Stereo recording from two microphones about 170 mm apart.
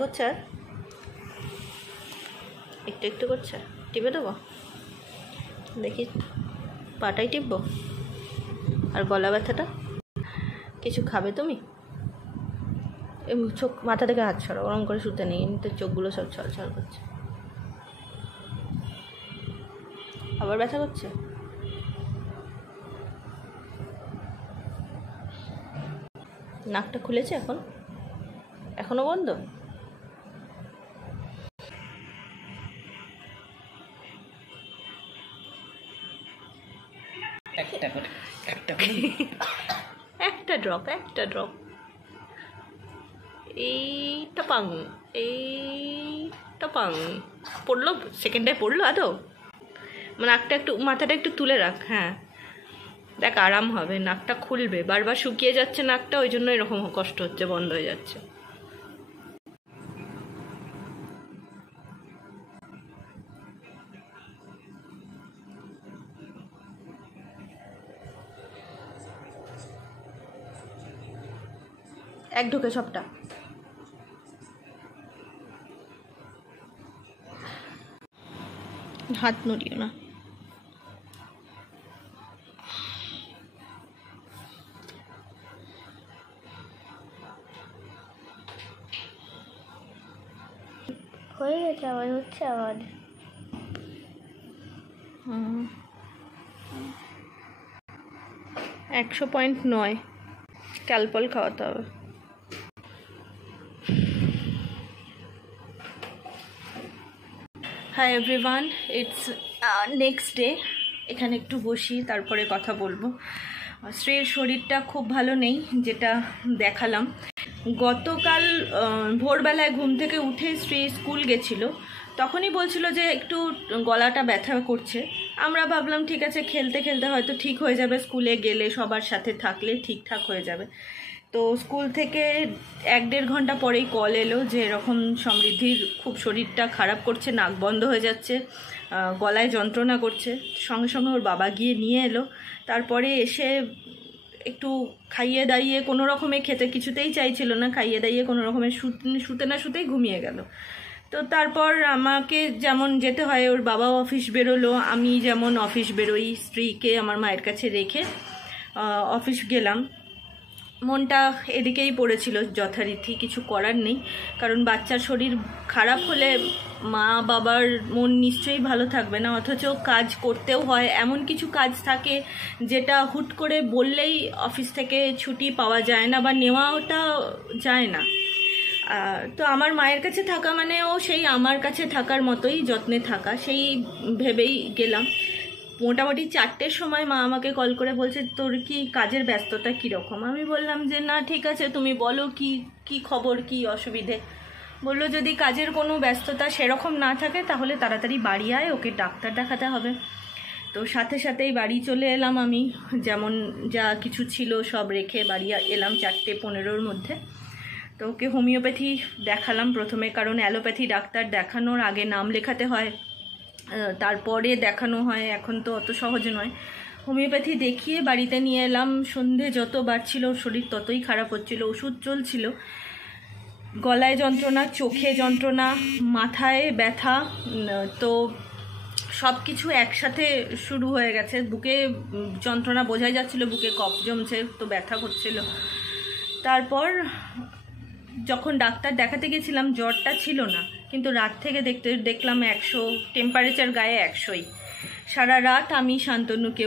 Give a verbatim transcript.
হচ্ছে একটু একটু করছে, টিপে দেবো, দেখি পাটাই টিপবো। আর গলা ব্যথাটা কিছু খাবে তুমি? চোখ মাথা থেকে হাত ছড়া, ওরম করে শুতে নেই, কিন্তু চোখগুলো সব ছলছল করছে। আবার ব্যথা করছে? নাকটা খুলেছে এখন? এখনো বন্ধ? একটা করে একটা করে একটা ড্রপ একটা ড্রপ এইটা পাং এইটা পাং পড়লো, সেকেন্ডটায় পড়লো আদৌ? মানে নাকটা একটু, মাথাটা একটু তুলে রাখ। হ্যাঁ দেখ আরাম হবে, নাকটা খুলবে, বারবার শুকিয়ে যাচ্ছে নাকটা, ওই জন্য এরকম কষ্ট হচ্ছে, বন্ধ হয়ে যাচ্ছে। এক ঢোকে সবটা। হাত নড়িও না। হয়ে গেছে, আবার হচ্ছে আবার। হুম একশো পয়েন্ট নয় ক্যালপল খাওয়াতে হবে। Hi everyone, it's next day. এখানে একটু বসি, তারপরে কথা বলবো। শ্রেয়ের শরীরটা খুব ভালো নেই, যেটা দেখালাম। গতকাল ভোরবেলায় ঘুম থেকে উঠে শ্রী স্কুল গেছিলো, তখনই বলছিল যে একটু গলাটা ব্যথা করছে। আমরা ভাবলাম ঠিক আছে, খেলতে খেলতে হয়তো ঠিক হয়ে যাবে, স্কুলে গেলে সবার সাথে থাকলে ঠিকঠাক হয়ে যাবে। তো স্কুল থেকে এক দেড় ঘন্টা পরেই কল এলো যে এরকম সমৃদ্ধির খুব শরীরটা খারাপ করছে, নাক বন্ধ হয়ে যাচ্ছে, গলায় যন্ত্রণা করছে। সঙ্গে সঙ্গে ওর বাবা গিয়ে নিয়ে এলো। তারপরে এসে একটু খাইয়ে দাইয়ে, কোনো রকমে খেতে কিছুতেই চাইছিল না, খাইয়ে দাইয়ে কোনো রকমে শুতে না শুতেই ঘুমিয়ে গেল। তো তারপর আমাকে যেমন যেতে হয়, ওর বাবাও অফিস বেরোলো, আমি যেমন অফিস বেরোই, স্ত্রীকে আমার মায়ের কাছে রেখে অফিস গেলাম। মনটা এদিকেই পড়েছিল যথারীতি, কিছু করার নেই, কারণ বাচ্চার শরীর খারাপ হলে মা বাবার মন নিশ্চয়ই ভালো থাকবে না। অথচ কাজ করতেও হয়, এমন কিছু কাজ থাকে যেটা হুট করে বললেই অফিস থেকে ছুটি পাওয়া যায় না বা নেওয়াটা যায় না। তো আমার মায়ের কাছে থাকা মানে ও সেই আমার কাছে থাকার মতোই যত্নে থাকা, সেই ভেবেই গেলাম। মোটামুটি চারটের সময় মা আমাকে কল করে বলছে, তোর কি কাজের ব্যস্ততা কীরকম? আমি বললাম যে না ঠিক আছে, তুমি বলো কি কি খবর, কি অসুবিধে। বললো যদি কাজের কোনো ব্যস্ততা সেরকম না থাকে তাহলে তাড়াতাড়ি বাড়ি আয়, ওকে ডাক্তার দেখাতে হবে। তো সাথে সাথেই বাড়ি চলে এলাম। আমি যেমন যা কিছু ছিল সব রেখে বাড়ি এলাম চারটে পনেরোর মধ্যে। তো ওকে হোমিওপ্যাথি দেখালাম প্রথমে, কারণ অ্যালোপ্যাথি ডাক্তার দেখানোর আগে নাম লেখাতে হয়, তারপরে দেখানো হয়, এখন তো অত সহজ নয়। হোমিওপ্যাথি দেখিয়ে বাড়িতে নিয়ে এলাম। সন্ধে যত বাড়ছিল শরীর ততই খারাপ হচ্ছিল, ওষুধ চলছিল। গলায় যন্ত্রণা, চোখে যন্ত্রণা, মাথায় ব্যথা, তো সব কিছু একসাথে শুরু হয়ে গেছে। বুকে যন্ত্রণা বোঝাই যাচ্ছিল, বুকে কফ জমছে, তো ব্যথা করছিল। তারপর যখন ডাক্তার দেখাতে গেছিলাম জ্বরটা ছিল না, কিন্তু রাত থেকে দেখতে দেখলাম একশো, টেম্পারেচার গায়ে একশোই। সারা রাত আমি শান্তনুকে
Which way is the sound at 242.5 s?
20° left (ahead or behind).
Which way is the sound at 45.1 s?
5° right (ahead or behind).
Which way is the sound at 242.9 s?
Centre (ahead or behind).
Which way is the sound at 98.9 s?
5° right (ahead or behind).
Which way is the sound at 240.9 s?
10° right (ahead or behind).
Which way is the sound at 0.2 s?
Centre (ahead or behind).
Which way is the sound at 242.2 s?
Centre (ahead or behind).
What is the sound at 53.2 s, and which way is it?
A woman's voice, 5° right (ahead or behind).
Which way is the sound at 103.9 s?
5° right (ahead or behind).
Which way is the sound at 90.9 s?
Centre (ahead or behind).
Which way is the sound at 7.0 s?
Centre (ahead or behind).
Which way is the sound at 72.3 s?
5° left (ahead or behind).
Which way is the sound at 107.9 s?
10° right (ahead or behind).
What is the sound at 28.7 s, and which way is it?
Speech, centre (ahead or behind).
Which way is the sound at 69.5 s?
Centre (ahead or behind).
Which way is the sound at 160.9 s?
5° right (ahead or behind).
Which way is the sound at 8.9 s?
5° right (ahead or behind).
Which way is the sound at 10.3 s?
5° right (ahead or behind).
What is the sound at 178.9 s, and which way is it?
A woman's voice, 5° right (ahead or behind).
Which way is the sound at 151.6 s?
10° right (ahead or behind).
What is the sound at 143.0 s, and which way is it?
A woman's voice, 15° right (ahead or behind).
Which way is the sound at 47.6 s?
5° right (ahead or behind).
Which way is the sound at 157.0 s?
5° right (ahead or behind).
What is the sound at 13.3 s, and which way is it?
Speech, centre (ahead or behind).